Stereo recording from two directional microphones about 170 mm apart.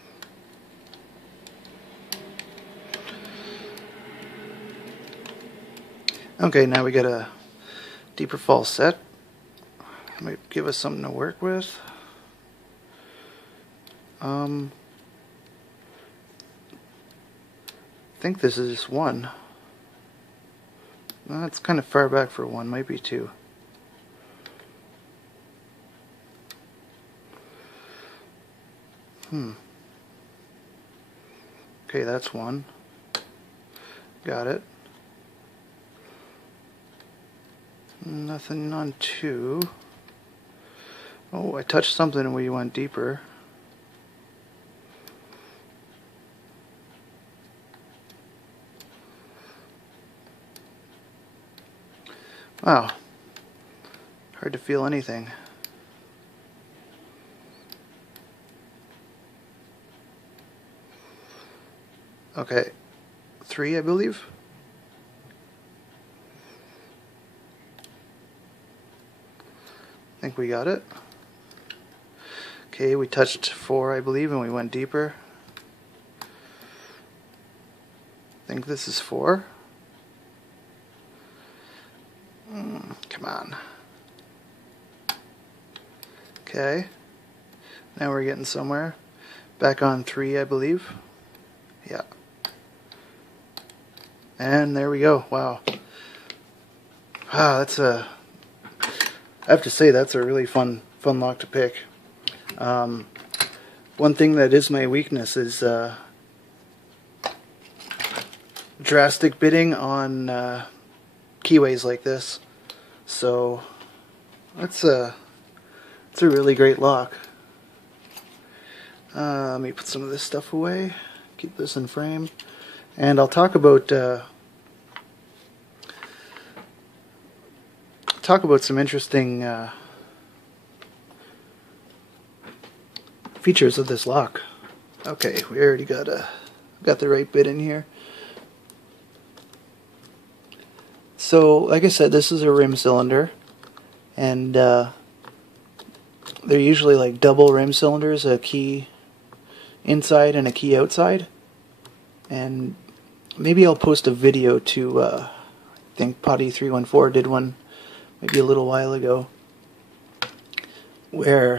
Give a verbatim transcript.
Okay, now we got a deeper falset. Might give us something to work with. Um, I think this is one. That's kind of far back for one, might be two. Hmm. Okay, that's one. Got it. Nothing on two. Oh, I touched something and we went deeper. Wow. Hard to feel anything. Okay. Three, I believe. I think we got it. Okay, we touched four, I believe, and we went deeper. I think this is four. Mm, come on. Okay. Now we're getting somewhere. Back on three, I believe. Yeah. And there we go. Wow. Wow, that's a... I have to say that's a really fun fun lock to pick. Um, one thing that is my weakness is uh, drastic bitting on uh, keyways like this. So that's a it's a really great lock. Uh, let me put some of this stuff away. Keep this in frame, and I'll talk about. Uh, talk about some interesting uh, features of this lock. Okay, we already got a got the right bit in here. So, like I said, this is a rim cylinder, and uh, they're usually like double rim cylinders, a key inside and a key outside. And maybe I'll post a video to, uh, I think Potty three one four did one maybe a little while ago, where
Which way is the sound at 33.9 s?
10° left (ahead or behind).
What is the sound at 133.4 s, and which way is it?
Speech, 10° left (ahead or behind).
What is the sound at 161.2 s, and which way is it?
Speech, 25° right (ahead or behind).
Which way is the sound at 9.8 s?
Centre (ahead or behind).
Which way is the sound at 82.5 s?
Centre (ahead or behind).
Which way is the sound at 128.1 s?
Centre (ahead or behind).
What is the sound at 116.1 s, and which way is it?
Speech, 15° left (ahead or behind).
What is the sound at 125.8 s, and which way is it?
Tick-tock, 5° right (ahead or behind).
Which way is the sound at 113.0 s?
10° left (ahead or behind).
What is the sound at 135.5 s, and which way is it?
Speech, 20° right (ahead or behind).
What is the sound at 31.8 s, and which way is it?
Speech, 10° left (ahead or behind).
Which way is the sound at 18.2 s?
10° left (ahead or behind).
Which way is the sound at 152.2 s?
25° right (ahead or behind).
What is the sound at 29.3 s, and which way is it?
Speech, 5° left (ahead or behind).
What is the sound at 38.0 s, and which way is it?
Speech, 5° left (ahead or behind).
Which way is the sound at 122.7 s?
15° left (ahead or behind).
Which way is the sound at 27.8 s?
5° left (ahead or behind).